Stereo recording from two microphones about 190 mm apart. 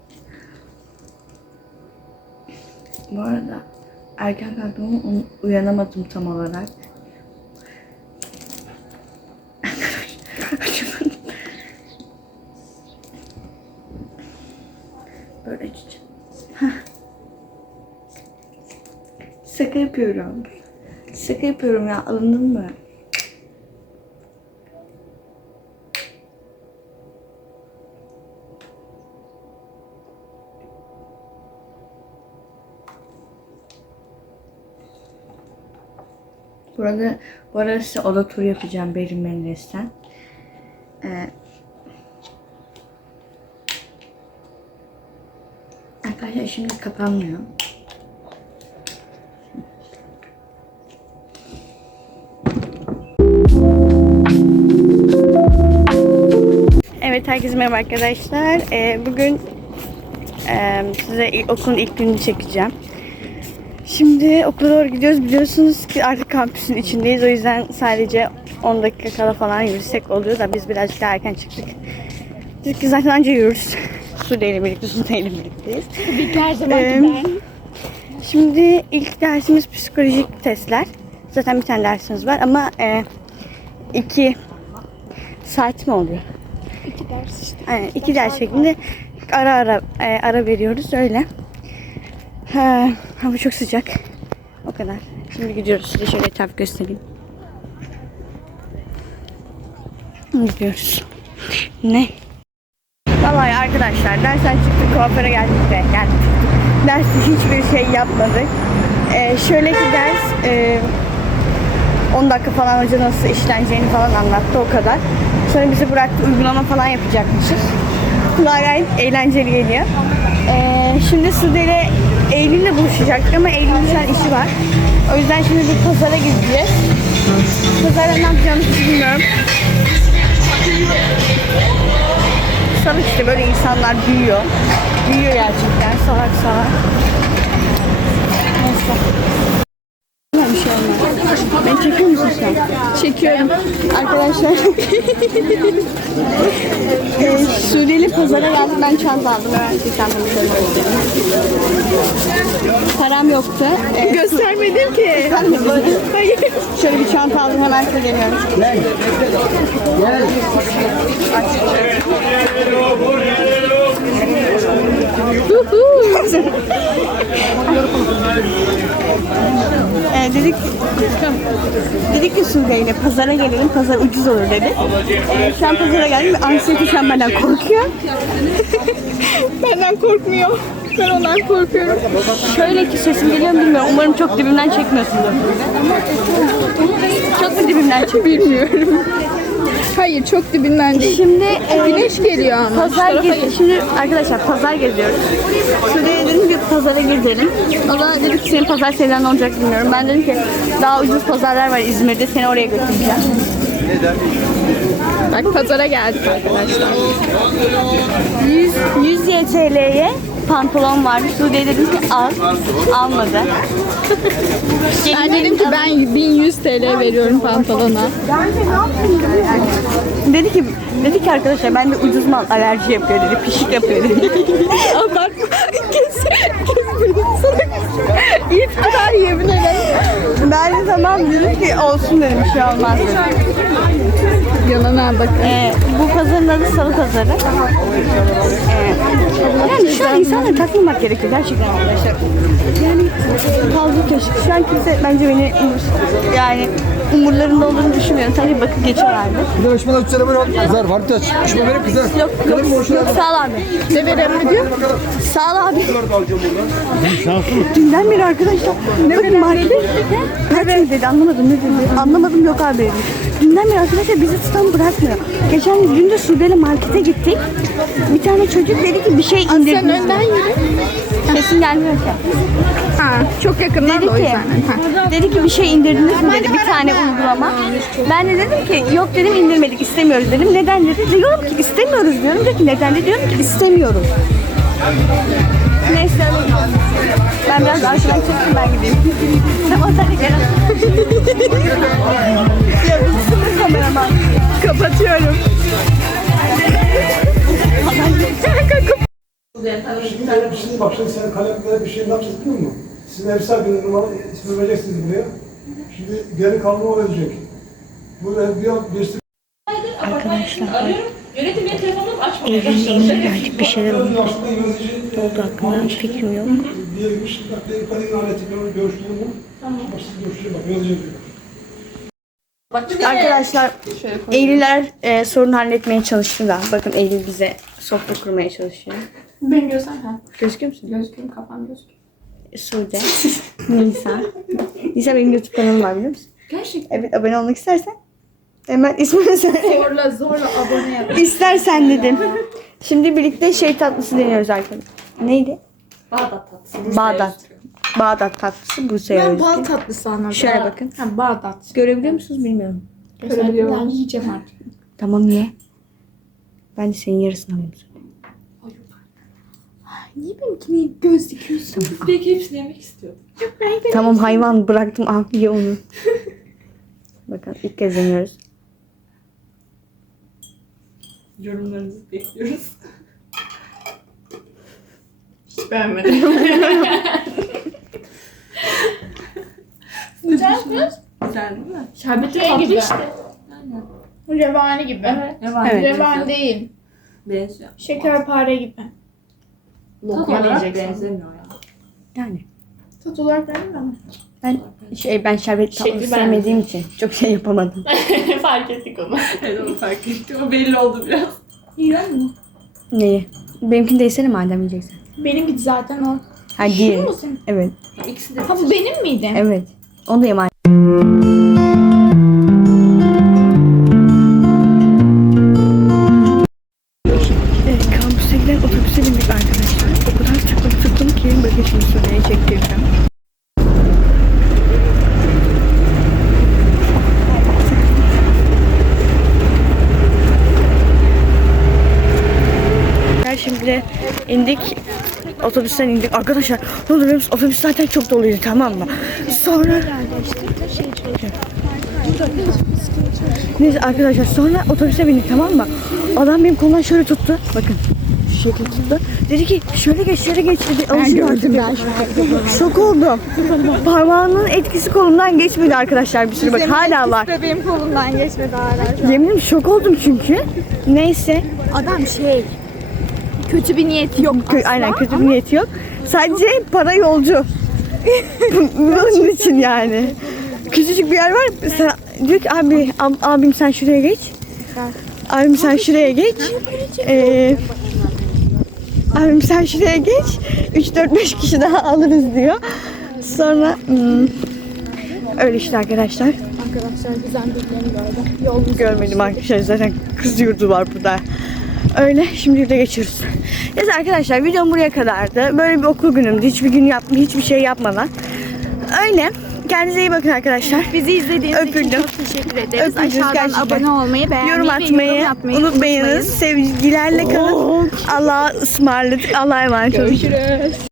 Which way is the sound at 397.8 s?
35° right (ahead or behind).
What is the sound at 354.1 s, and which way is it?
A woman's voice, 40° right (ahead or behind).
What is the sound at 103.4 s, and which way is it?
Speech, centre (ahead or behind).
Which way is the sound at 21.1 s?
15° left (ahead or behind).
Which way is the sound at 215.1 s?
25° left (ahead or behind).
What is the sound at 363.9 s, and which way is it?
Speech, 5° right (ahead or behind).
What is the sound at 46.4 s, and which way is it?
Speech, 5° left (ahead or behind).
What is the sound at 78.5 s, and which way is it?
Speech, 15° left (ahead or behind).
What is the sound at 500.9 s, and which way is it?
Speech, 15° right (ahead or behind).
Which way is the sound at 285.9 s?
15° left (ahead or behind).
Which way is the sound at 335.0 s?
65° left (ahead or behind).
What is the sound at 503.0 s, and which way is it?
Speech, 15° right (ahead or behind).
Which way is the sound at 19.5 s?
5° left (ahead or behind).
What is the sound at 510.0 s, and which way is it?
Speech, 20° right (ahead or behind).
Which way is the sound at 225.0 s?
40° left (ahead or behind).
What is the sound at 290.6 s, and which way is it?
Music, 20° left (ahead or behind).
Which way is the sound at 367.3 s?
10° left (ahead or behind).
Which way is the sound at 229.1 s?
15° left (ahead or behind).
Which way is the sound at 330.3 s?
65° left (ahead or behind).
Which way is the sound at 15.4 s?
10° left (ahead or behind).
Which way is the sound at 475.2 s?
5° left (ahead or behind).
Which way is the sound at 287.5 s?
15° left (ahead or behind).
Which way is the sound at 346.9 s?
10° right (ahead or behind).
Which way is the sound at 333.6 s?
45° right (ahead or behind).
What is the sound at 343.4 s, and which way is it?
Speech, 15° right (ahead or behind).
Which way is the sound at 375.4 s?
50° right (ahead or behind).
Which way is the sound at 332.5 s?
40° left (ahead or behind).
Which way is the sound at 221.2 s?
5° right (ahead or behind).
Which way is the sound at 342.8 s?
25° right (ahead or behind).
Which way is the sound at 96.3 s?
60° left (ahead or behind).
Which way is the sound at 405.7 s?
30° left (ahead or behind).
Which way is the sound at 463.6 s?
Centre (ahead or behind).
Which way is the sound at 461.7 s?
10° right (ahead or behind).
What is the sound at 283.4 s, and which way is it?
Speech, 15° left (ahead or behind).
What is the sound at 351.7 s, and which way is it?
Speech, 55° left (ahead or behind).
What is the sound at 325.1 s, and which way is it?
Speech, centre (ahead or behind).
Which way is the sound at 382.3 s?
40° left (ahead or behind).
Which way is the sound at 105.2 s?
10° left (ahead or behind).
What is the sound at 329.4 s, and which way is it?
A woman's voice, 15° left (ahead or behind).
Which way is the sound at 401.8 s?
50° left (ahead or behind).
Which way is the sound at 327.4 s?
55° left (ahead or behind).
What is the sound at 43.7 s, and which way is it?
Finger snapping, centre (ahead or behind).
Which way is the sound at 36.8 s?
5° left (ahead or behind).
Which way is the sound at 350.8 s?
15° right (ahead or behind).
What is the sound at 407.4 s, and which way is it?
Speech, 10° right (ahead or behind).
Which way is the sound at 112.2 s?
15° left (ahead or behind).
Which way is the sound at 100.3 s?
15° left (ahead or behind).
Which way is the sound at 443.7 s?
5° left (ahead or behind).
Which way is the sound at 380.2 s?
45° left (ahead or behind).